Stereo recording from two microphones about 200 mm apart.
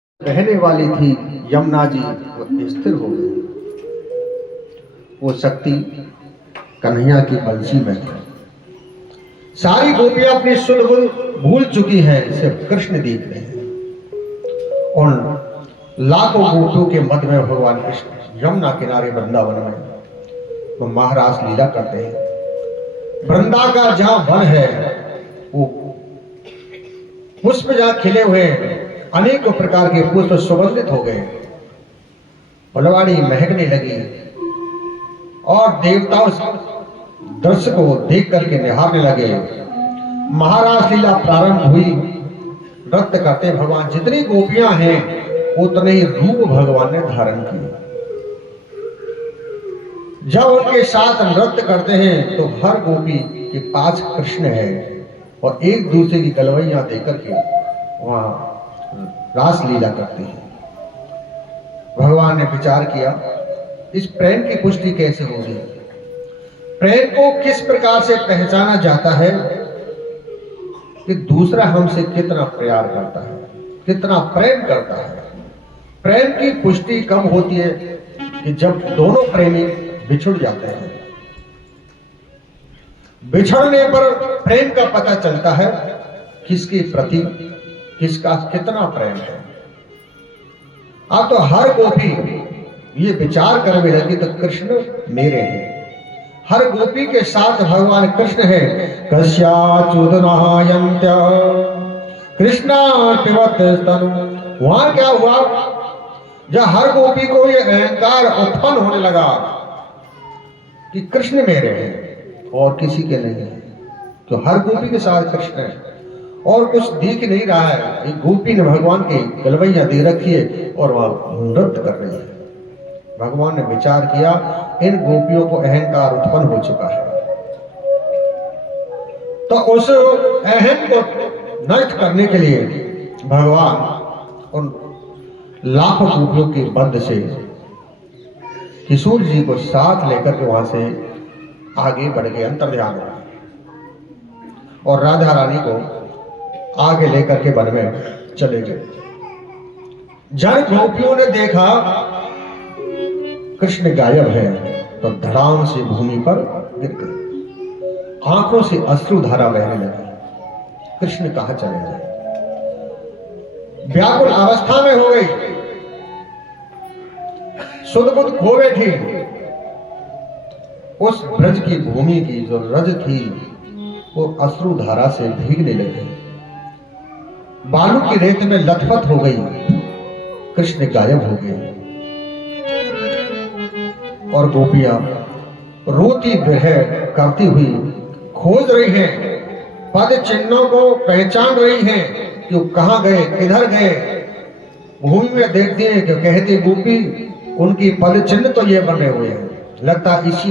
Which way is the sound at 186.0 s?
30° left (ahead or behind).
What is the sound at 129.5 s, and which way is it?
Music, 30° left (ahead or behind).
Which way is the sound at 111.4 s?
30° left (ahead or behind).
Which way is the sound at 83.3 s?
30° left (ahead or behind).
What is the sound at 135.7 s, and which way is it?
A man's voice, 30° left (ahead or behind).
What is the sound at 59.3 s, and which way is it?
A man's voice, 30° left (ahead or behind).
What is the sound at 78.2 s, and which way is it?
Music, 30° left (ahead or behind).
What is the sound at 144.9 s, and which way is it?
A man's voice, 30° left (ahead or behind).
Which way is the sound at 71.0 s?
30° left (ahead or behind).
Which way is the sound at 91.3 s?
30° left (ahead or behind).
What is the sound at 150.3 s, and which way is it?
A man's voice, 30° left (ahead or behind).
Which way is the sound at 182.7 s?
30° left (ahead or behind).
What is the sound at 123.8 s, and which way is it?
Music, 30° left (ahead or behind).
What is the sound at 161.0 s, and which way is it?
A man's voice, 30° left (ahead or behind).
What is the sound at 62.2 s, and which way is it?
A man's voice, 30° left (ahead or behind).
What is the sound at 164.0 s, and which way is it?
A man's voice, 30° left (ahead or behind).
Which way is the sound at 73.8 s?
30° left (ahead or behind).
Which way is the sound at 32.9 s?
30° left (ahead or behind).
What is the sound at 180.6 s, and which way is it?
A man's voice, 30° left (ahead or behind).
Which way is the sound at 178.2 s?
30° left (ahead or behind).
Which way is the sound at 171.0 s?
30° left (ahead or behind).